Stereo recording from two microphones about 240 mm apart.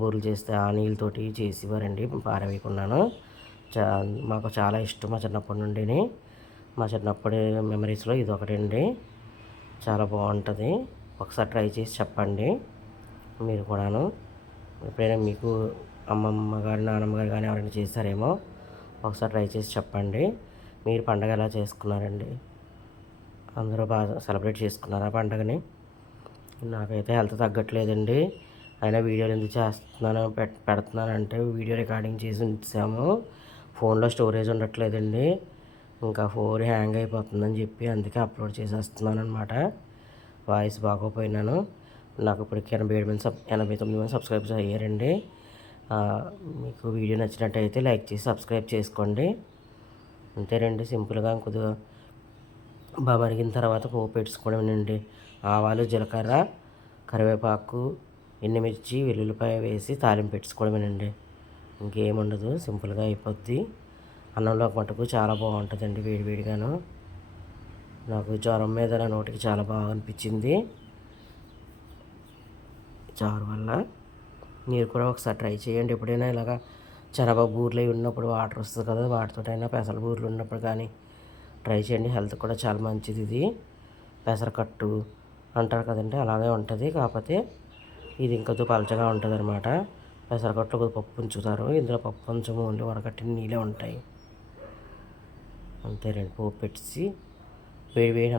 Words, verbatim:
బూరెలు చేస్తే ఆ నీళ్ళతోటి చేసేవారండి, పారవేయకున్నాను. చా మాకు చాలా ఇష్టం మా చిన్నప్పటి నుండి. మా చిన్నప్పటి మెమరీస్లో ఇది ఒకటండి. చాలా బాగుంటుంది. ఒకసారి ట్రై చేసి చెప్పండి మీరు కూడాను. ఎప్పుడైనా మీకు అమ్మమ్మ గారు నాన్నమ్మ గారు కానీ ఎవరైనా చేస్తారేమో ఒకసారి ట్రై చేసి చెప్పండి. మీరు పండగ ఎలా చేసుకున్నారండి? అందరూ బాగా సెలబ్రేట్ చేసుకున్నారా పండగని? నాకైతే హెల్త్ తగ్గట్లేదండి, అయినా వీడియోలు ఎందుకు చేస్తున్నాను పెట్ పెడుతున్నానంటే వీడియో రికార్డింగ్ చేసి ఉంచాము, ఫోన్లో స్టోరేజ్ ఉండట్లేదండి, ఇంకా ఫోన్ హ్యాంగ్ అయిపోతుందని చెప్పి అందుకే అప్లోడ్ చేసేస్తున్నాను అనమాట. వాయిస్ బాగోపోయినాను. నాకు ఇప్పటికి ఎనభై ఏడు మంది సబ్ ఎనభై తొమ్మిది మంది సబ్స్క్రైబర్స్ అయ్యారండి. మీకు వీడియో నచ్చినట్టయితే లైక్ చేసి సబ్స్క్రైబ్ చేసుకోండి. అంతేనండి, సింపుల్గా కొద్దిగా బాగా మరిగిన తర్వాత పోపు పెట్టుకోవడమేనండి. ఆవాలు, జీలకర్ర, కరివేపాకు, ఎండుమిర్చి, వెల్లుల్లిపాయ వేసి తాలింపు పెట్టుకోవడమేనండి. ఇంకేముండదు, సింపుల్గా అయిపోద్ది. అన్నంలో మటుకు చాలా బాగుంటుందండి వేడివేడిగాను. నాకు జ్వరం మీద నా నోటికి చాలా బాగా అనిపించింది చారు వల్ల. మీరు కూడా ఒకసారి ట్రై చేయండి. ఎప్పుడైనా ఇలాగా శనగపప్పు బూరెలు ఉన్నప్పుడు వాటర్ వస్తుంది కదా, వాటితోటైనా పెసర బూరెలు ఉన్నప్పుడు కానీ ట్రై చేయండి. హెల్త్ కూడా చాలా మంచిది. ఇది పెసరకట్టు అంటారు కదండి, అలాగే ఉంటుంది. కాకపోతే ఇది ఇంకా పలచగా ఉంటుంది అనమాట. పెసరకట్టులో కొద్దిగా పప్పు ఉంచుతారు, ఇందులో పప్పు కొంచెం ఓన్లీ వడకట్టిన నీళ్ళే ఉంటాయి. అంతేనండి. పోపు పెట్టి వేడి వేడి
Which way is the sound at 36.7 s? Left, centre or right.
Centre.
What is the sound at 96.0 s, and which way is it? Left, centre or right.
Speech, centre.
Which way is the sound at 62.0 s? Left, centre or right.
Centre.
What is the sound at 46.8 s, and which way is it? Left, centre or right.
Speech, centre.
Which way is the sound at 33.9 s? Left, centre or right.
Centre.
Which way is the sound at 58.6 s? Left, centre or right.
Centre.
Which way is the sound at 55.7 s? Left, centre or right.
Centre.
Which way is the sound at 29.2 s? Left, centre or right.
Centre.